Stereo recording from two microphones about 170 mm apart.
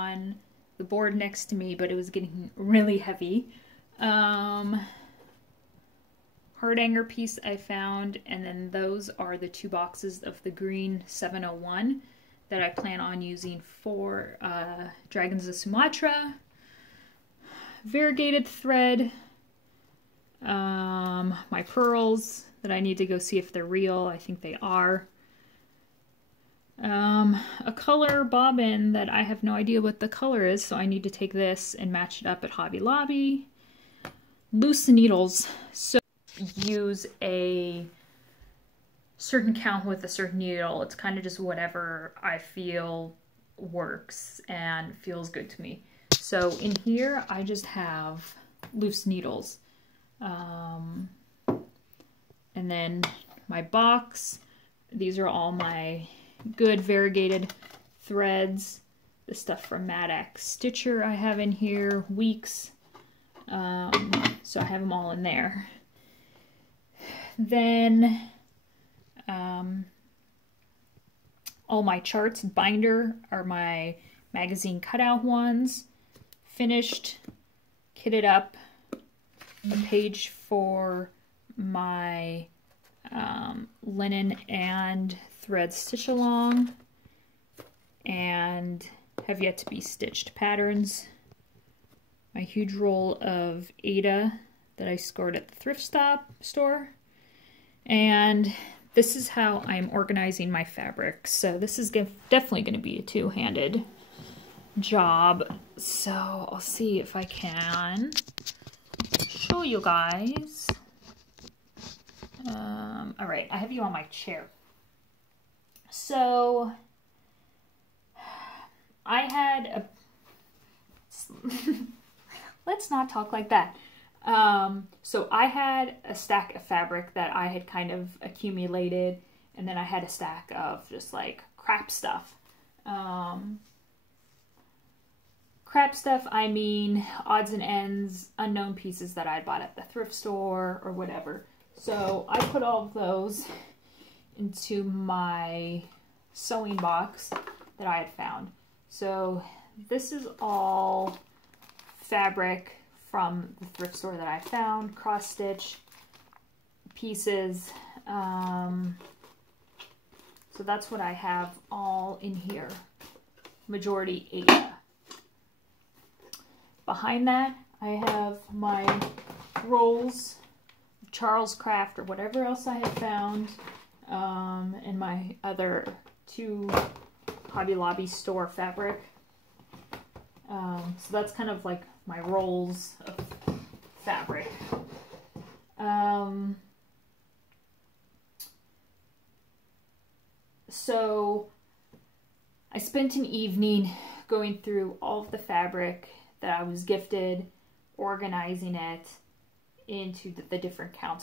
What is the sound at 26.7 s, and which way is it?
Speech, 40° left (ahead or behind).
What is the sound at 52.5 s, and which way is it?
Speech, 40° left (ahead or behind).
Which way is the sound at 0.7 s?
45° left (ahead or behind).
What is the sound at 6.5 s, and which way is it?
Speech, 45° left (ahead or behind).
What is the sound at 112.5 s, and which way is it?
Dog, 25° left (ahead or behind).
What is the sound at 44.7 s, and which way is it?
Speech, 5° left (ahead or behind).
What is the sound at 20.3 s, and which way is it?
Speech, 40° left (ahead or behind).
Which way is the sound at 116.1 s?
Centre (ahead or behind).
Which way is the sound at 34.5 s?
40° left (ahead or behind).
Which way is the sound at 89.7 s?
45° left (ahead or behind).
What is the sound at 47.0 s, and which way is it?
Speech, 30° left (ahead or behind).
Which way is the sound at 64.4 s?
35° left (ahead or behind).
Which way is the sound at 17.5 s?
40° left (ahead or behind).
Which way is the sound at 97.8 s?
50° left (ahead or behind).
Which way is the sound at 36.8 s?
Centre (ahead or behind).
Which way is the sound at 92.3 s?
50° left (ahead or behind).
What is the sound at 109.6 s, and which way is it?
Speech, 30° left (ahead or behind).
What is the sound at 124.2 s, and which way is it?
Speech, 15° left (ahead or behind).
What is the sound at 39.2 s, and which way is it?
Speech, 5° left (ahead or behind).